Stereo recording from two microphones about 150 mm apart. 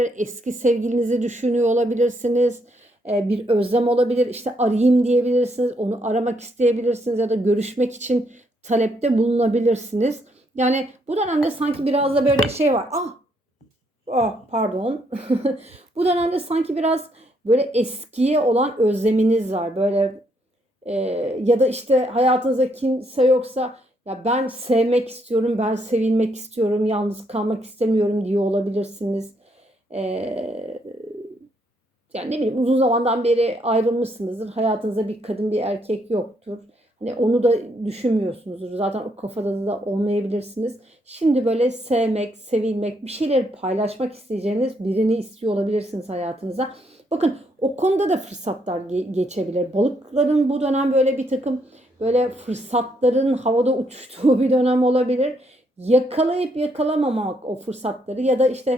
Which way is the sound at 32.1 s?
45° right (ahead or behind).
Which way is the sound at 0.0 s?
60° right (ahead or behind).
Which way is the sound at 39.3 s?
45° right (ahead or behind).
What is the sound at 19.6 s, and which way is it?
A woman's voice, 45° right (ahead or behind).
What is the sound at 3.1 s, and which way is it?
Speech, 40° right (ahead or behind).